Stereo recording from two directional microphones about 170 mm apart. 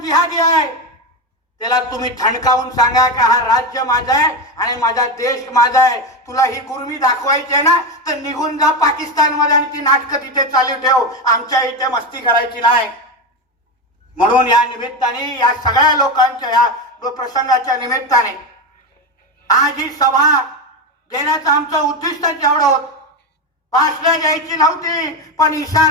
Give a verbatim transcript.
जिहादी आहे त्याला तुम्ही ठणकावून सांगा का हा राज्य माझा आहे आणि माझा देश माझा आहे. तुला ही गुरमी दाखवायची आहे ना तर निघून जा पाकिस्तान मध्ये आणि ती नाटकं तिथे चालू ठेव. आमच्या इथे मस्ती करायची नाही. म्हणून या निमित्ताने या सगळ्या लोकांच्या या प्रसंगाच्या निमित्ताने आज ही सभा घेण्याचं आमचं उद्दिष्ट जेवढं होतं. भाषणं द्यायची नव्हती पण इशारा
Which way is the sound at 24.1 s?
20° left (ahead or behind).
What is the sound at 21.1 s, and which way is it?
Speech, 20° left (ahead or behind).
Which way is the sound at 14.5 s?
25° left (ahead or behind).